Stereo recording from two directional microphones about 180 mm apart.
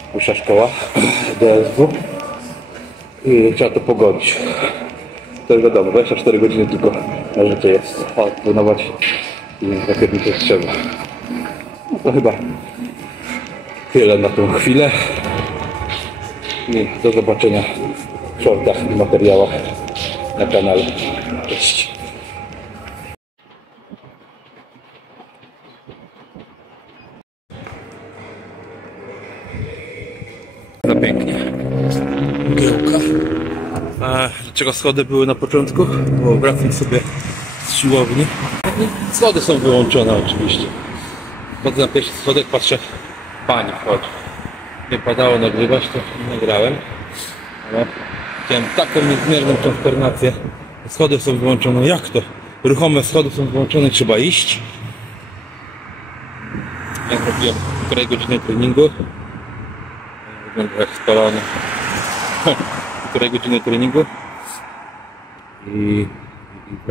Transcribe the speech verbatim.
Wyższa szkoła D S W i trzeba to pogodzić. To już wiadomo, dwadzieścia cztery godziny tylko na życie jest. Trenować i zapewnić to trzeba. No to chyba tyle na tą chwilę. I do zobaczenia w shortach i materiałach na kanale. Cześć. Za pięknie. Mgiełka. A dlaczego schody były na początku? Bo wracam sobie z siłowni. Schody są wyłączone oczywiście. Chodzę na pierwszy schodek, patrzę, pani wchodzi. Nie padało nagrywać, to nie nagrałem. Ale chciałem taką niezmierną konsternację. Schody są wyłączone. Jak to? Ruchome schody są wyłączone, trzeba iść. Ja zrobiłem półtorej godziny treningu. Wygląda jak spalony. Półtorej godziny treningu. I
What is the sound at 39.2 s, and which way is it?
A man's voice, 25° left (ahead or behind).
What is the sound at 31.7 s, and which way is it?
Vehicle, centre (ahead or behind).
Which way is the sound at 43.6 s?
Centre (ahead or behind).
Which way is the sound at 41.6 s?
25° left (ahead or behind).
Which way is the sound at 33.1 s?
15° left (ahead or behind).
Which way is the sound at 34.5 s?
25° left (ahead or behind).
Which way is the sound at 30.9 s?
25° left (ahead or behind).